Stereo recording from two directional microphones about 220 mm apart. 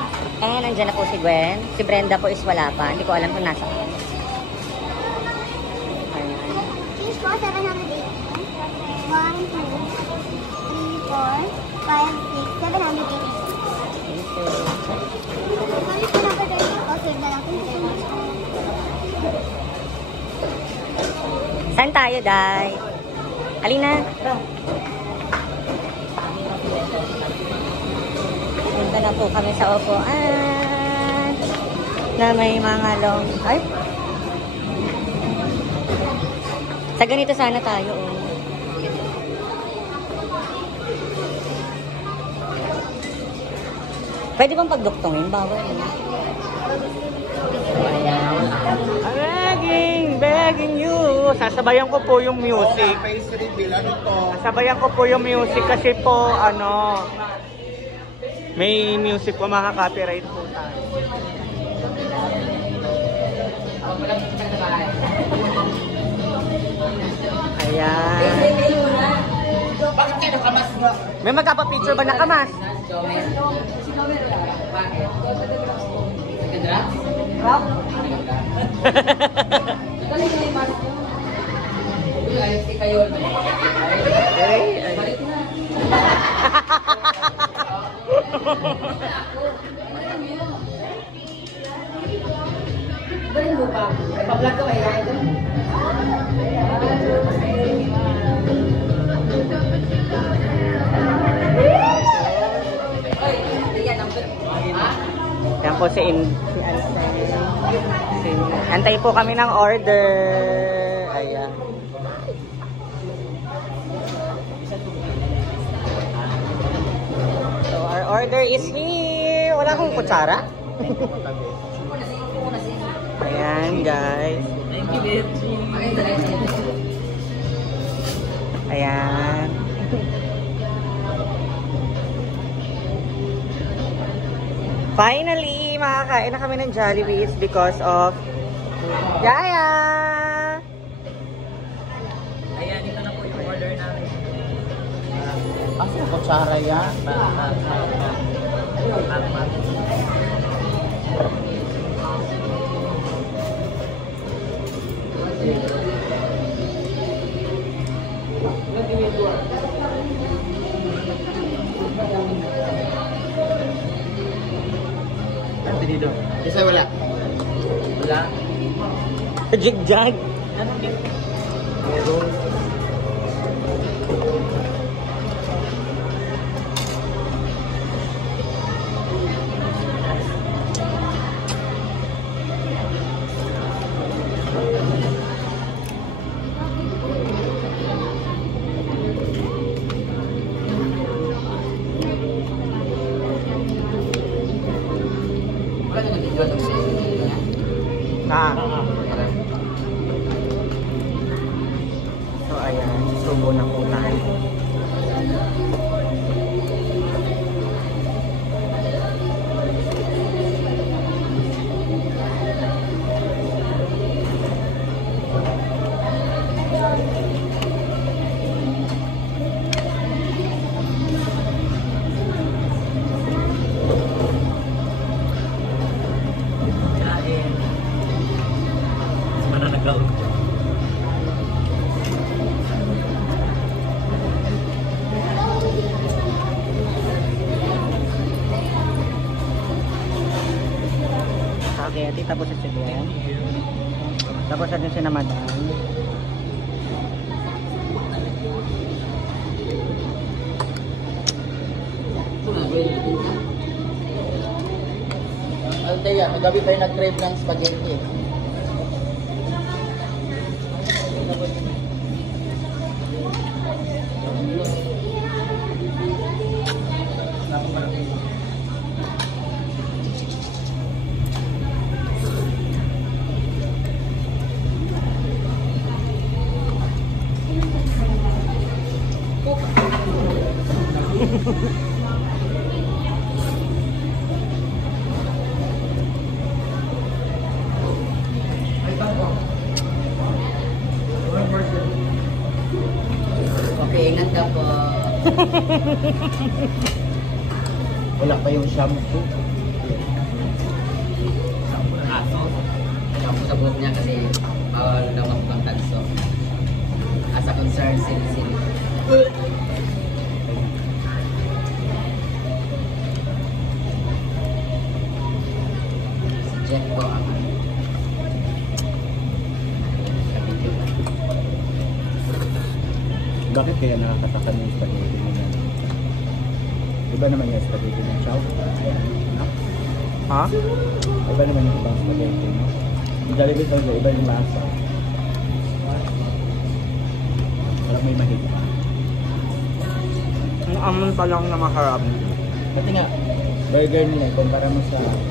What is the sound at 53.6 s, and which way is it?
Speech, 50° right (ahead or behind).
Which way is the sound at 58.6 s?
5° right (ahead or behind).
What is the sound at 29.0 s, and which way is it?
Speech, 20° right (ahead or behind).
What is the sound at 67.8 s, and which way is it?
Speech, 10° right (ahead or behind).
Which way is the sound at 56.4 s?
10° right (ahead or behind).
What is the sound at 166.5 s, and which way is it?
Speech, 45° right (ahead or behind).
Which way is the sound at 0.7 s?
Centre (ahead or behind).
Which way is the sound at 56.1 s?
20° right (ahead or behind).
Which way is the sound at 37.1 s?
Centre (ahead or behind).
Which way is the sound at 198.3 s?
15° left (ahead or behind).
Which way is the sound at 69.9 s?
45° right (ahead or behind).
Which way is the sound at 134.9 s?
10° right (ahead or behind).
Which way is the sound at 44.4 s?
25° right (ahead or behind).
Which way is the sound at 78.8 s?
Centre (ahead or behind).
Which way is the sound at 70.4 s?
45° right (ahead or behind).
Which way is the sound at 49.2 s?
5° right (ahead or behind).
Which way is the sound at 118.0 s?
15° right (ahead or behind).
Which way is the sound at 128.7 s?
10° right (ahead or behind).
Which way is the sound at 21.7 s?
10° right (ahead or behind).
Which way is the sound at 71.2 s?
15° right (ahead or behind).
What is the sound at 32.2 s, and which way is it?
A woman's voice, 5° right (ahead or behind).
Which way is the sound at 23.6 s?
5° right (ahead or behind).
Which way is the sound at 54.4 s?
10° right (ahead or behind).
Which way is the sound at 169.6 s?
35° right (ahead or behind).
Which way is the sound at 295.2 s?
10° right (ahead or behind).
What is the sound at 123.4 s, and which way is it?
A woman's voice, 10° right (ahead or behind).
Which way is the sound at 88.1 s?
5° right (ahead or behind).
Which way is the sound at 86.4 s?
15° right (ahead or behind).